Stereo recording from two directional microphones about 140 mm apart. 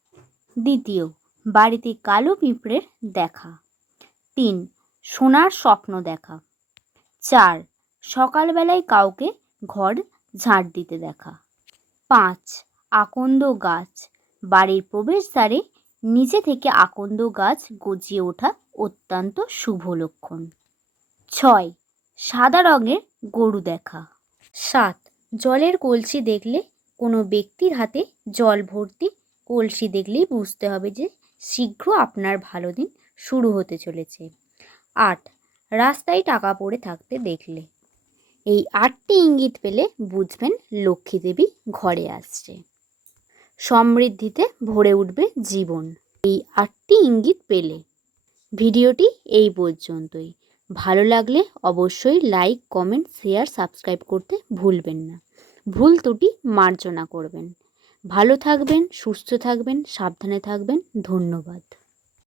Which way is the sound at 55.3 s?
20° right (ahead or behind).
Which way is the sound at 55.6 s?
30° right (ahead or behind).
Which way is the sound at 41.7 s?
25° right (ahead or behind).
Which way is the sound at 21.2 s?
15° right (ahead or behind).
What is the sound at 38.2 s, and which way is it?
A child's voice, 25° right (ahead or behind).